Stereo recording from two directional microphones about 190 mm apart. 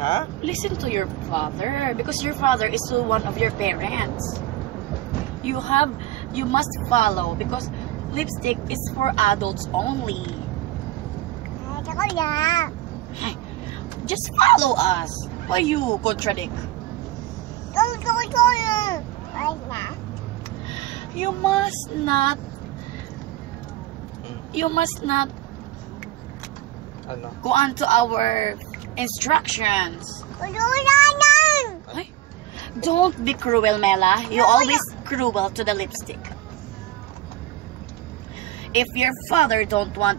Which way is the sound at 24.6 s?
35° left (ahead or behind).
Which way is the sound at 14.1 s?
35° left (ahead or behind).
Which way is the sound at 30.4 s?
15° left (ahead or behind).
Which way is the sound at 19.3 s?
10° left (ahead or behind).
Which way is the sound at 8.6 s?
35° left (ahead or behind).